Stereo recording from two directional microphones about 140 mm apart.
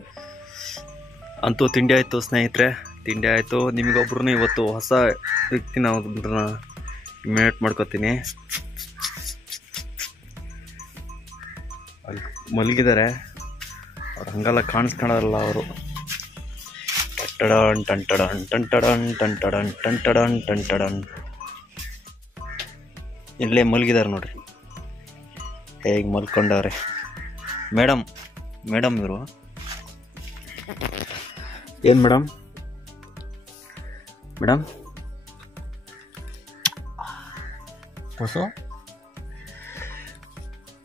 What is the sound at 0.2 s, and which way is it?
Music, 5° left (ahead or behind).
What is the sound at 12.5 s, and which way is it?
Speech, 30° left (ahead or behind).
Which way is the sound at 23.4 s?
5° left (ahead or behind).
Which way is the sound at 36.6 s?
5° left (ahead or behind).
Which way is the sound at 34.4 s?
25° left (ahead or behind).